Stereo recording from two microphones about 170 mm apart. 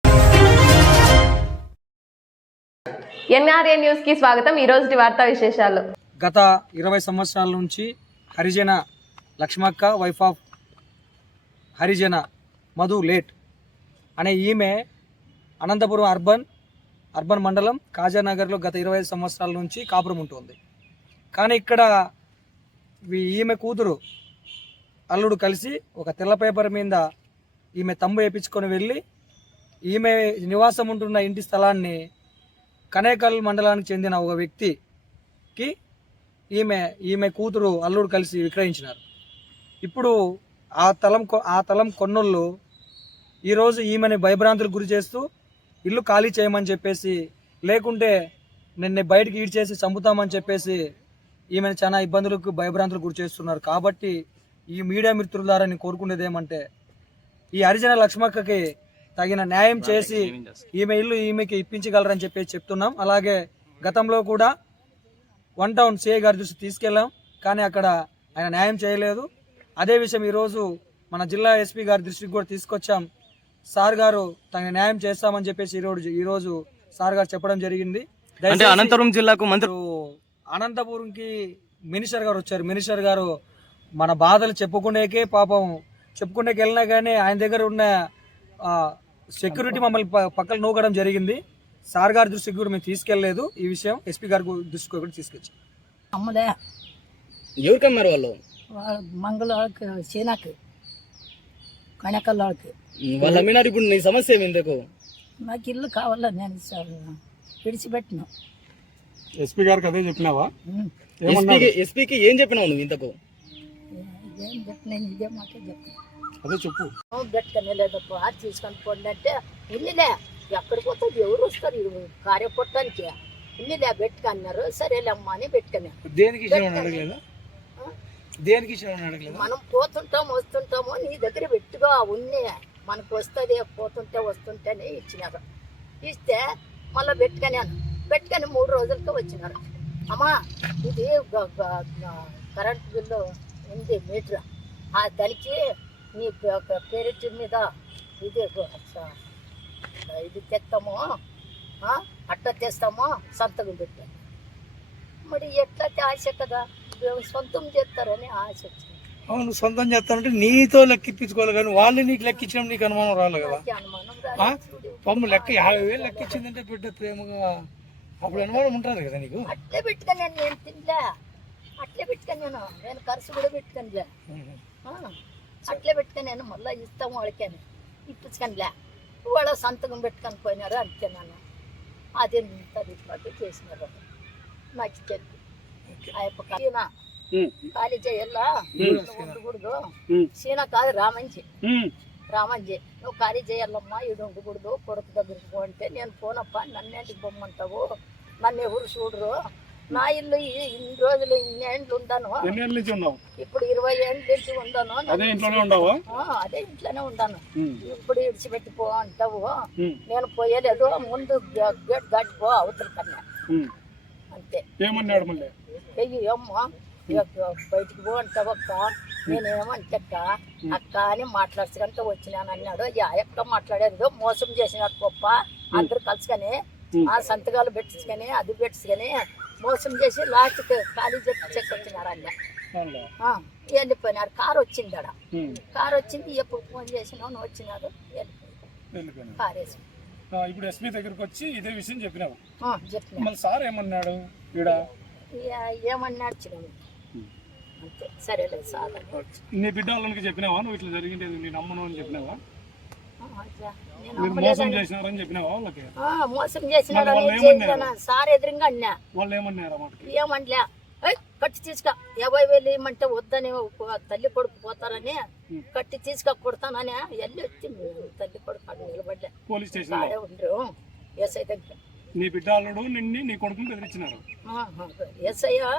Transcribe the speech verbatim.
NRA news కి స్వాగతం. ఈ రోజు వార్తా విశేషాలు. గత ఇరవై సంవత్సరాల నుంచి హరిజన లక్ష్మక్క వైఫ్ ఆఫ్ హరిజన మధు లేట్ అనే ఈమె అనంతపురం అర్బన్ అర్బన్ మండలం కాజానగర్లో గత ఇరవై ఐదు సంవత్సరాల నుంచి కాపురం ఉంటుంది. కానీ ఇక్కడ ఈమె కూతురు అల్లుడు కలిసి ఒక తెల్ల పేపర్ మీద ఈమె తంబు వేయించుకొని వెళ్ళి ఈమె నివాసం ఉంటున్న ఇంటి స్థలాన్ని కనేకల్ మండలానికి చెందిన ఒక వ్యక్తికి ఈమె ఈమె కూతురు అల్లుడు కలిసి విక్రయించినారు. ఇప్పుడు ఆ తలం ఆ తలం కొన్నోళ్ళు ఈరోజు ఈమెని భయభ్రాంతులకు గురి చేస్తూ ఇల్లు ఖాళీ చేయమని చెప్పేసి, లేకుంటే నిన్ను బయటికి ఈడ్ చేసి చంపుతామని చెప్పేసి ఈమెను చాలా ఇబ్బందులకు భయభ్రాంతులకు గురి చేస్తున్నారు. కాబట్టి ఈ మీడియా మిత్రుల ద్వారా నేను కోరుకునేది ఏమంటే, ఈ హరిజన లక్ష్మక్కకి తగిన న్యాయం చేసి ఈమె ఇల్లు ఈమెకి ఇప్పించగలరని చెప్పేసి చెప్తున్నాం. అలాగే గతంలో కూడా వన్ టౌన్ సిఐ గారి దృష్టి తీసుకెళ్ళాం, కానీ అక్కడ ఆయన న్యాయం చేయలేదు. అదే విషయం ఈరోజు మన జిల్లా ఎస్పీ గారి దృష్టికి కూడా తీసుకొచ్చాం. సార్ గారు తగిన న్యాయం చేస్తామని చెప్పేసి ఈరోజు ఈరోజు సార్ గారు చెప్పడం జరిగింది. అనంతపురం జిల్లాకు మంత్రి అనంతపురంకి మినిస్టర్ గారు వచ్చారు. మినిస్టర్ గారు మన బాధలు చెప్పుకునేకే పాపం చెప్పుకునేకి వెళ్ళినా కానీ ఆయన దగ్గర ఉన్న సెక్యూరిటీ మమ్మల్ని పక్కన నూకడం జరిగింది. సార్ గారి దృష్టికి కూడా మేము తీసుకెళ్లలేదు. ఈ విషయం ఎస్పీ గారి దృష్టికి కూడా తీసుకొచ్చాం. అమ్మదే ఎవరికమ్మారు వాళ్ళు మంగళవాళ్ళకి సేనాకి కనకల్లాళ్ళకి వాళ్ళు అమ్మినారు. ఇప్పుడు నీ సమస్య ఏమిందుకు? నాకు ఇల్లు కావాలా, నేను విడిచిపెట్టినా. ఎస్పీ గారికి అదే చెప్పినావా? ఎస్పీకి ఏం చెప్పినావు నువ్వు ఇంతకు? ఏం చెప్పినా ఇదే మాకే చెప్పినా. అదే చెప్పు. గట్టుకనే లేదప్ప ఆర్చి తీసుకొని పోండి అంటే ఇల్లులే ఎక్కడ పోతుంది, ఎవరు వస్తారు కార్య కొట్టడానికి? ఇల్లులే బెట్టుకు అన్నారు. సరేలే అమ్మ అని పెట్టుకున్నా. దేనికి దేనికి మనం పోతుంటాం వస్తుంటామో నీ దగ్గర పెట్టుగా ఉన్ని మనకు వస్తుంది, పోతుంటే వస్తుంటేనే ఇచ్చినారు. ఇస్తే మళ్ళీ పెట్టుకున్నాను. పెట్టుకొని మూడు రోజులకి వచ్చినారు. అమ్మా ఇది కరెంట్ బిల్లు ఉంది మీటర్, దానికి నీ పేరెంట్ మీద ఇది ఇది తెస్తాము అట్ట తెస్తాము సంతకం పెట్టాను. మరి ఎట్లా ఆశ కదా, సొంతం చేస్తారని ఆశ వచ్చింది. అవును, సొంతం చేస్తారంటే నీతో లెక్కిప్పించుకోవాలి, కానీ వాళ్ళు నీకు లెక్కించడం నీకు అనుమానం రాలేదు కదా. అనుమానం లెక్క యాభై వేలు లెక్కించిందంటే బిడ్డ ప్రేమగా అప్పుడు అనుమానం ఉంటుంది కదా నీకు. అట్లే పెట్టుకొని నేను తినలే, అట్లే పెట్టుకొని నేను నేను ఖర్చు కూడా పెట్టుకోనిలే, అట్లే పెట్టుకొని నేను మళ్ళీ ఇస్తాము వాళ్ళకి అని ఇప్పించుకోనిలే. వాళ్ళ సంతకం పెట్టుకొని పోయినారు అంతే. నన్ను అదే తదిపాటు చేసినారు. నాకు తెలుసు అయిపోయినా ఖాళీ చేయాలా ఉండకూడదు. సీనా కాదు రామంజీ రామంజీ నువ్వు ఖాళీ చేయాలమ్మా, ఇది ఉండకూడదు, కొడుకు దగ్గరికి పోంటే నేను పోనప్ప నన్నేంటికి బొమ్మంటావు, నన్ను ఎవరు చూడరు, నా ఇల్లు ఇన్ని రోజులు ఇన్ని ఏండ్లు ఉంటాను, ఇప్పుడు ఇరవై ఏండ్ల నుంచి ఉన్నాను, అదే ఇంట్లోనే ఉన్నాను, ఇప్పుడు ఇడిచిపెట్టిపో అంటావు, నేను పోయలేదు, ముందు గేట్ దాటిపో అవతల కన్నా అంతే. అయ్యి అమ్మా బయటికి పో అంటావక్క, నేనేమంటక్క అక్క అని మాట్లాడుచుకంట వచ్చినాను అన్నాడు. అక్క మాట్లాడేది మోసం చేసినాడు గొప్ప, అందరు కలుసుకొని ఆ సంతకాలు పెట్టించుకొని అది పెట్టించుకొని మోసం చేసి లాస్ట్కి ఖాళీ చెప్పి చెక్కొచ్చినారు అన్న. వెళ్ళిపోయినారు. కారు వచ్చింది అడ, కారు వచ్చింది, ఎప్పుడు ఫోన్ చేసినావు వచ్చినారు, వెళ్ళిపోయినారు కారు వేసి. ఇప్పుడు ఎస్పీ దగ్గరకు వచ్చి ఇదే విషయం చెప్పినావు. చెప్పినా సార్ ఏమన్నాడు? ఏమన్నాడు చిన్న అంతే, సరేలేదు సార్. నీ బిడ్డ వాళ్ళకి చెప్పినావా నువ్వు ఇట్లా జరిగింది నేను అమ్మను అని చెప్పినావా? మోసం చేసినారని చెప్పినావా వాళ్ళకి? మోసం చేసినాడు సార్ ఎదురుగా అన్నా. వాళ్ళు ఏమన్నారు? ఏమనలే, కట్టి తీసుక యాభై వేలు ఇవ్వమంటే వద్దని తల్లి కొడుకు పోతారని కట్టి తీసుక కొడతానని వెళ్ళి వచ్చింది. తల్లి కొడుకు అక్కడ నిలబడలే, పోలీస్ స్టేషన్ ఉండరు ఎస్ఐ దగ్గర. నీ బిడ్డ అల్లుడు నిన్ను నీ కొడుకుని బెదిరించినారు. ఎస్ఐ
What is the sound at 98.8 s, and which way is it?
Speech, 5° left (ahead or behind).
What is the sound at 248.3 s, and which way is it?
Speech, 10° left (ahead or behind).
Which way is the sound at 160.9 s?
40° left (ahead or behind).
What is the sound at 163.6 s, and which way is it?
Speech, 10° left (ahead or behind).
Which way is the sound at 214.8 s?
60° right (ahead or behind).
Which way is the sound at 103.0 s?
50° left (ahead or behind).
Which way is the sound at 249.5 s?
55° right (ahead or behind).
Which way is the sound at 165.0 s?
50° left (ahead or behind).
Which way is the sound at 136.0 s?
10° left (ahead or behind).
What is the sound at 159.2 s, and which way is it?
Speech, 40° left (ahead or behind).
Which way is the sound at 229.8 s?
15° left (ahead or behind).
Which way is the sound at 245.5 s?
10° left (ahead or behind).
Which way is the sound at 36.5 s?
20° left (ahead or behind).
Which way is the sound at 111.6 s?
50° left (ahead or behind).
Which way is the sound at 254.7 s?
60° right (ahead or behind).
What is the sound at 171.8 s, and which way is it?
Speech, 10° left (ahead or behind).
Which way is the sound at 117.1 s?
20° left (ahead or behind).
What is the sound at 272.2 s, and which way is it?
Speech, 60° right (ahead or behind).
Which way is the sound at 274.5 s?
10° left (ahead or behind).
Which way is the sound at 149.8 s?
15° left (ahead or behind).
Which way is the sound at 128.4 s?
65° left (ahead or behind).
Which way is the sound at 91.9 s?
20° left (ahead or behind).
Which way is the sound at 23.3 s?
20° left (ahead or behind).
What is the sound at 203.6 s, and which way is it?
Speech, 5° left (ahead or behind).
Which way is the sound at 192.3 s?
25° left (ahead or behind).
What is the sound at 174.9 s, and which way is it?
Speech, 15° left (ahead or behind).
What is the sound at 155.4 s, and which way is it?
Speech, 15° left (ahead or behind).